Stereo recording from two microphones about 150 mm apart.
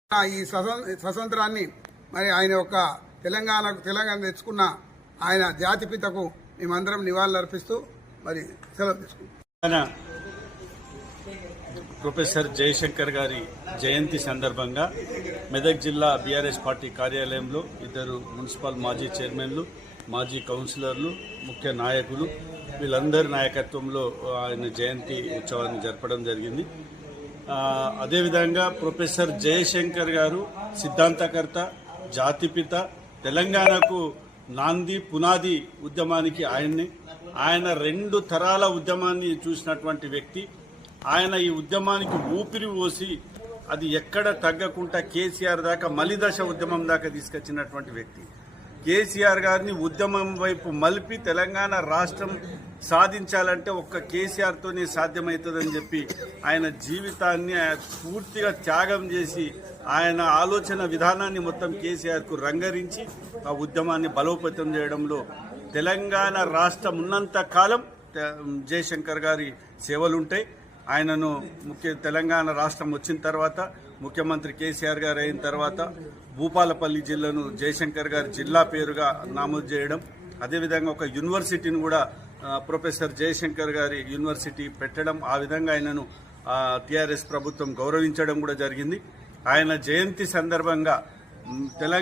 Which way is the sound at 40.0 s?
35° right (ahead or behind).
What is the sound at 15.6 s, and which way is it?
A man's voice, 40° right (ahead or behind).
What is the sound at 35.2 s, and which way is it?
A man's voice, 40° right (ahead or behind).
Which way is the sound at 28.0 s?
35° right (ahead or behind).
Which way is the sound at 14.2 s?
Centre (ahead or behind).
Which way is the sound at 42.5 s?
5° left (ahead or behind).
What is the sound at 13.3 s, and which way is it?
A man's voice, 40° right (ahead or behind).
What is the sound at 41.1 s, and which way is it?
A man's voice, 5° right (ahead or behind).